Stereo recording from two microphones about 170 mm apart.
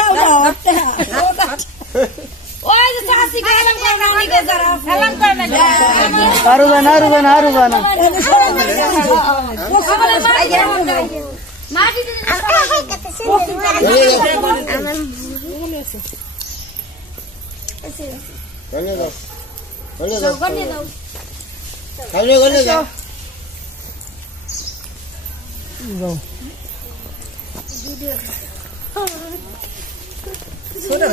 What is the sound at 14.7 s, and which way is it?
Speech, 15° left (ahead or behind).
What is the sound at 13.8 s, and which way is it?
Speech, 75° left (ahead or behind).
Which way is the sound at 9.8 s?
30° left (ahead or behind).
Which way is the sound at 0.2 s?
50° left (ahead or behind).